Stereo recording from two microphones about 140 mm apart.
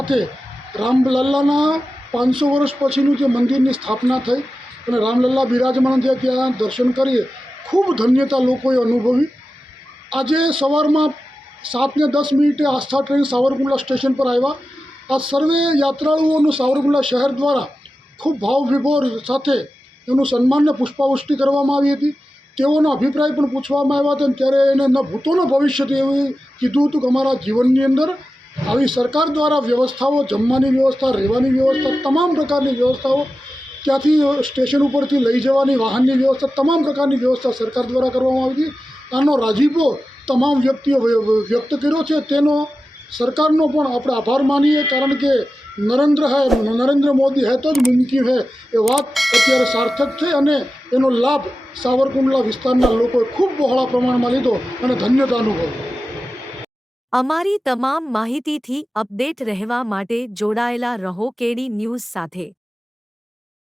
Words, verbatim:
રામલલ્લાના પાંચસો વર્ષ પછીનું જે મંદિરની સ્થાપના થઈ અને રામલલ્લા બિરાજમાન છે ત્યાં દર્શન કરીએ ખૂબ ધન્યતા લોકોએ અનુભવી. આજે સવારમાં સાત ને દસ મિનિટે આસ્થા ટ્રેન સાવરકુંડલા સ્ટેશન પર આવ્યા. આ સર્વે યાત્રાળુઓનું સાવરકુંડલા શહેર દ્વારા ખૂબ ભાવ વિભોર સાથે એનું સન્માનને પુષ્પાવૃષ્ટિ કરવામાં આવી હતી. તેઓનો અભિપ્રાય પણ પૂછવામાં આવ્યા હતા. ત્યારે એને ન ભૂતો ન ભવિષ્યથી એવું કીધું હતું કે અમારા જીવનની અંદર આવી સરકાર દ્વારા વ્યવસ્થાઓ, જમવાની વ્યવસ્થા, રહેવાની વ્યવસ્થા, તમામ પ્રકારની વ્યવસ્થાઓ, ત્યાંથી સ્ટેશન ઉપરથી લઈ જવાની વાહનની વ્યવસ્થા, તમામ પ્રકારની વ્યવસ્થા સરકાર દ્વારા કરવામાં આવી હતી. આનો રાજીપો તમામ વ્યક્તિઓ વ્યક્ત કર્યો છે. તેનો સરકારનો પણ આપણે આભાર માનીએ, કારણ કે નરેન્દ્ર હૈ નરેન્દ્ર મોદી હૈ તો જ મુમકિન હૈ એ વાત અત્યારે સાર્થક છે અને એનો લાભ સાવરકુંડલા વિસ્તારના લોકોએ ખૂબ બહોળા પ્રમાણમાં લીધો અને ધન્યતા અનુભવી. અમારી તમામ માહિતીથી અપડેટ રહેવા માટે જોડાયેલા રહો કેડી ન્યૂઝ સાથે.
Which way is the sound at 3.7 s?
40° right (ahead or behind).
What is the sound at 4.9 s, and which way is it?
A man's voice, centre (ahead or behind).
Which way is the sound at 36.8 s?
Centre (ahead or behind).